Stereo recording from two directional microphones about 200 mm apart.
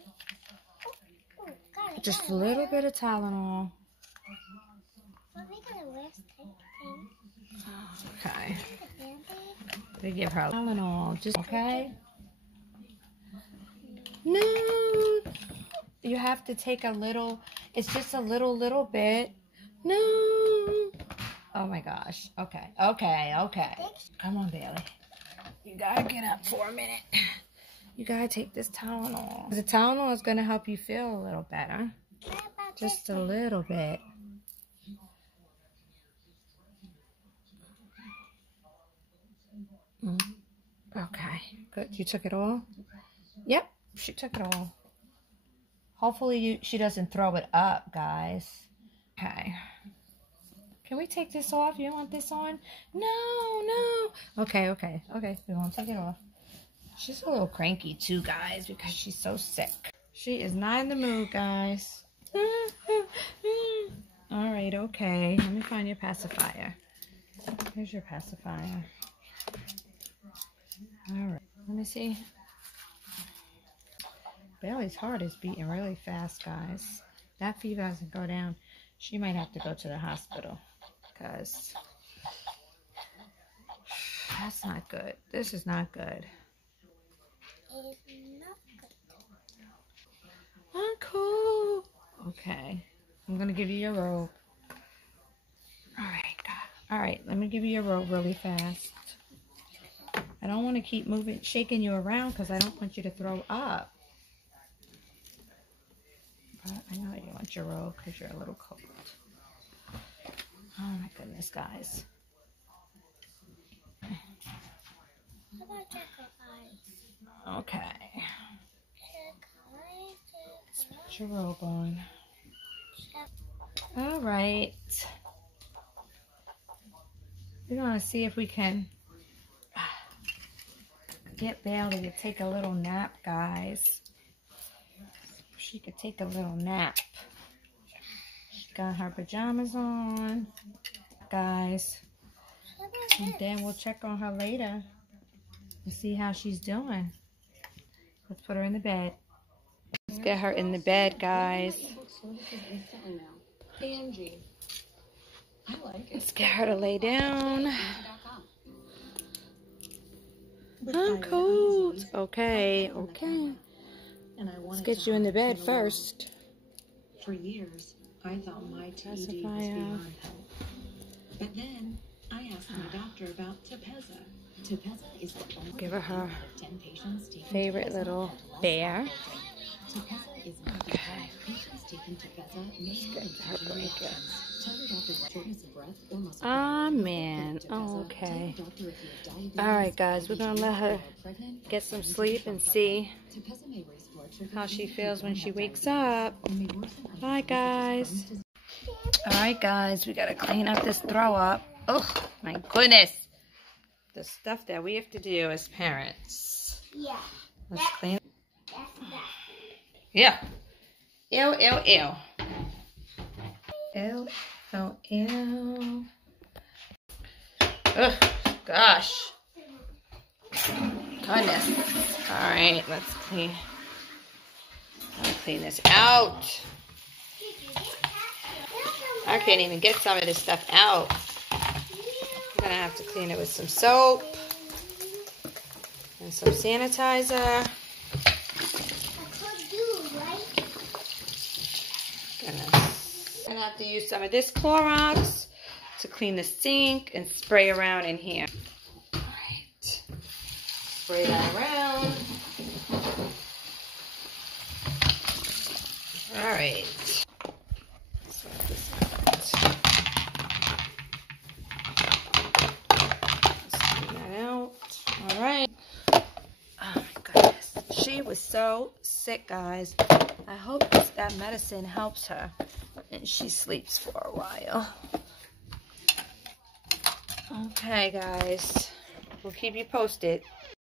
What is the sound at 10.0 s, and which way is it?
Speech, 50° right (ahead or behind).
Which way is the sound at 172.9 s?
35° left (ahead or behind).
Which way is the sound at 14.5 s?
40° right (ahead or behind).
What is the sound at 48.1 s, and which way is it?
Speech, 40° right (ahead or behind).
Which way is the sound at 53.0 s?
25° right (ahead or behind).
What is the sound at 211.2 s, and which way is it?
Speech, 15° right (ahead or behind).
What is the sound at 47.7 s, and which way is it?
Speech, 20° right (ahead or behind).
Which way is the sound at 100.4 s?
25° left (ahead or behind).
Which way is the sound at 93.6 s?
15° left (ahead or behind).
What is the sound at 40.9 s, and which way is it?
Speech, 45° right (ahead or behind).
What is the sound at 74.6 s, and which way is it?
Speech, 15° left (ahead or behind).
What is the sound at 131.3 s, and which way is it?
Speech, 20° left (ahead or behind).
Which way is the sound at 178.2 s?
10° right (ahead or behind).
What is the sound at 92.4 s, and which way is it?
Speech, 30° left (ahead or behind).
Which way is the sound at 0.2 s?
5° right (ahead or behind).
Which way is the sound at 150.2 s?
5° right (ahead or behind).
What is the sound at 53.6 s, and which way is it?
Speech, 45° right (ahead or behind).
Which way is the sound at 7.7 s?
50° right (ahead or behind).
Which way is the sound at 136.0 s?
20° left (ahead or behind).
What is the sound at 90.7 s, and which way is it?
Female singing, 15° left (ahead or behind).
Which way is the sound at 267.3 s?
20° left (ahead or behind).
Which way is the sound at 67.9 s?
15° left (ahead or behind).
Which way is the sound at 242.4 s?
Centre (ahead or behind).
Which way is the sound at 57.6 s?
55° right (ahead or behind).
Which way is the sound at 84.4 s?
15° left (ahead or behind).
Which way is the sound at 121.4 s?
30° left (ahead or behind).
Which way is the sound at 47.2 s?
45° right (ahead or behind).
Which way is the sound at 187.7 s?
20° right (ahead or behind).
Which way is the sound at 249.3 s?
20° right (ahead or behind).